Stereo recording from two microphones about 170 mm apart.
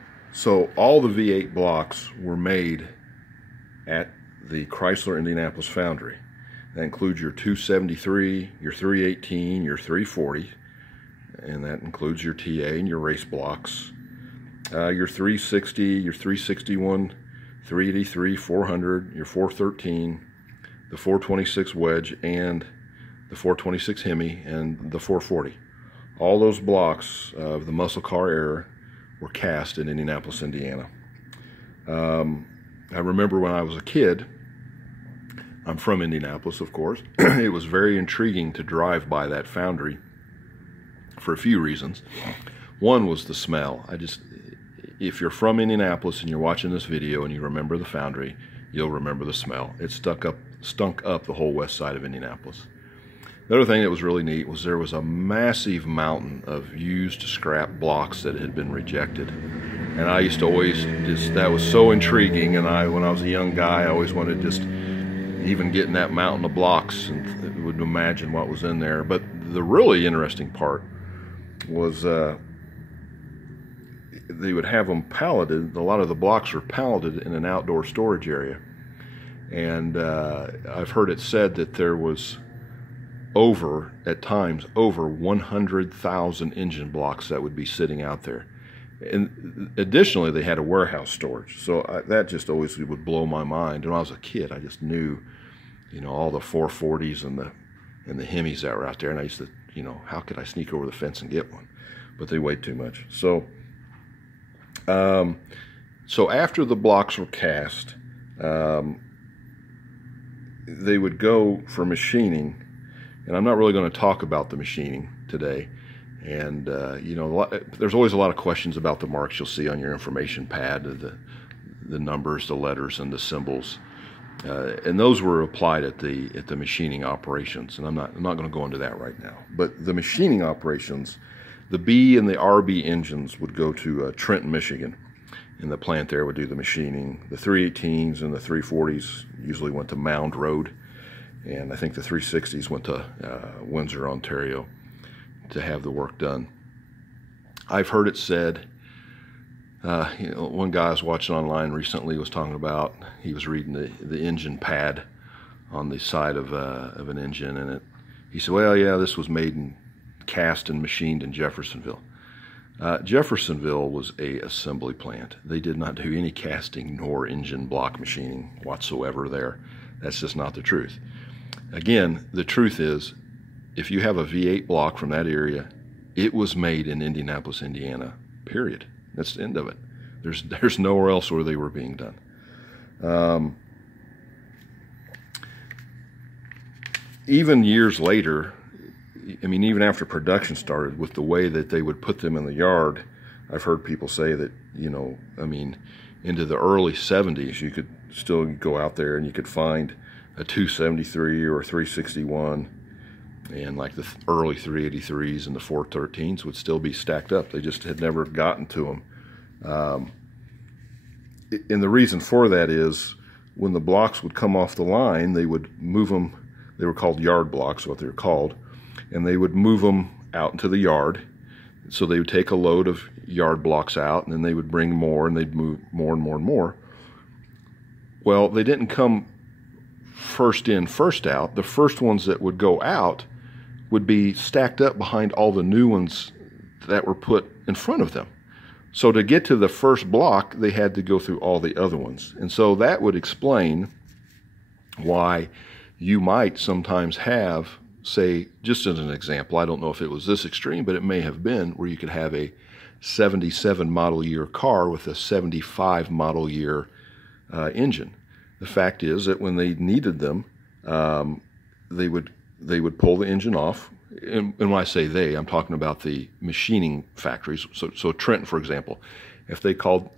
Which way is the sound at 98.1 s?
5° left (ahead or behind).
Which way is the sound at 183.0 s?
20° left (ahead or behind).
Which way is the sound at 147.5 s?
Centre (ahead or behind).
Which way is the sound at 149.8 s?
5° left (ahead or behind).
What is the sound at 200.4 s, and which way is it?
Speech, 5° left (ahead or behind).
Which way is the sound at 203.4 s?
5° left (ahead or behind).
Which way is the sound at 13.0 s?
10° left (ahead or behind).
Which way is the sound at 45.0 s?
Centre (ahead or behind).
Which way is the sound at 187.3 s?
15° left (ahead or behind).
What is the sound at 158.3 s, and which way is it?
Speech, 10° left (ahead or behind).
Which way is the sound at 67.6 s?
10° left (ahead or behind).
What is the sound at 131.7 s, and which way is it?
Speech, centre (ahead or behind).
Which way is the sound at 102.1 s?
5° left (ahead or behind).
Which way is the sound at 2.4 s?
5° left (ahead or behind).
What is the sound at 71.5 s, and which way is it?
Speech, 20° left (ahead or behind).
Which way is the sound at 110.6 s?
10° left (ahead or behind).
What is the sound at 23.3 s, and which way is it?
Speech, centre (ahead or behind).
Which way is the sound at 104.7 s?
10° left (ahead or behind).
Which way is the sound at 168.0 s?
15° left (ahead or behind).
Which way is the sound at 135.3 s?
5° left (ahead or behind).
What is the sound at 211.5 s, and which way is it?
Speech, 15° left (ahead or behind).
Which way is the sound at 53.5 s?
5° left (ahead or behind).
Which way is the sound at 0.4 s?
20° left (ahead or behind).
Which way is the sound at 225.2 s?
10° left (ahead or behind).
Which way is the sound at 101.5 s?
15° left (ahead or behind).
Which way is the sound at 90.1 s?
5° left (ahead or behind).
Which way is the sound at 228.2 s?
5° left (ahead or behind).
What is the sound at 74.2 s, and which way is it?
Speech, 10° left (ahead or behind).